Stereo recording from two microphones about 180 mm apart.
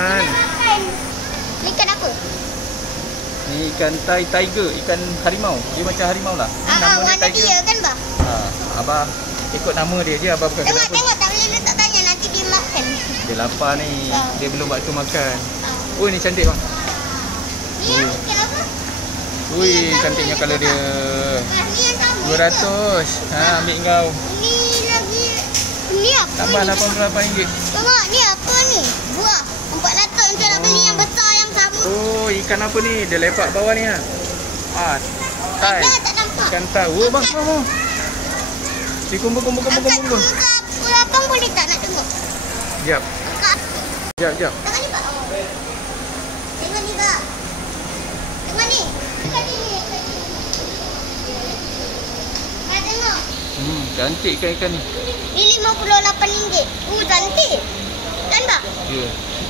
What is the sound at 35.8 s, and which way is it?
Speech, 30° left (ahead or behind).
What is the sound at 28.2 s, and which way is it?
Children playing, 60° left (ahead or behind).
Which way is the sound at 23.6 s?
30° left (ahead or behind).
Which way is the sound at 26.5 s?
20° left (ahead or behind).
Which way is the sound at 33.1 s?
5° left (ahead or behind).